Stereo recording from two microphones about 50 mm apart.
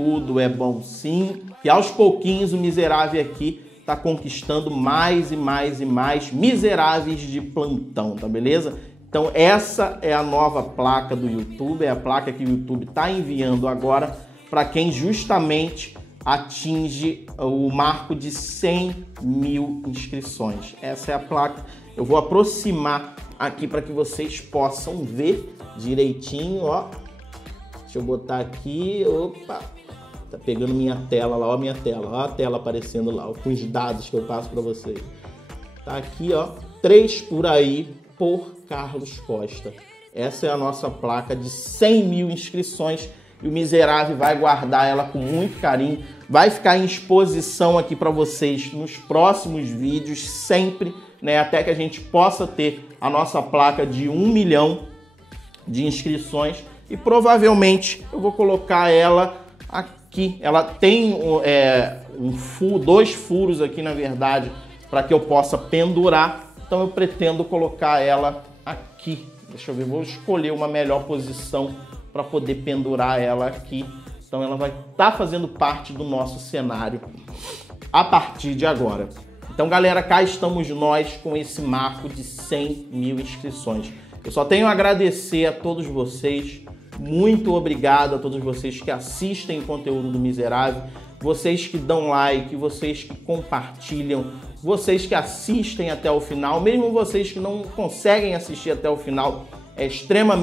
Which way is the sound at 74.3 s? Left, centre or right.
Right.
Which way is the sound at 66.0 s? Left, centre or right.
Right.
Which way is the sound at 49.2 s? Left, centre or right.
Left.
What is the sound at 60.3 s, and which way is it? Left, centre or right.
Speech, centre.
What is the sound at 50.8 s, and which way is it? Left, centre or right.
A woman's voice, left.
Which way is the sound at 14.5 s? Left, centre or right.
Left.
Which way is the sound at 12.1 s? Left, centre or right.
Left.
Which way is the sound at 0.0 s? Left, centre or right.
Centre.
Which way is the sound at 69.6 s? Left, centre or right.
Centre.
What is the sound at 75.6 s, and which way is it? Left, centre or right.
Speech, centre.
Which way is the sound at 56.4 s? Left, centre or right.
Left.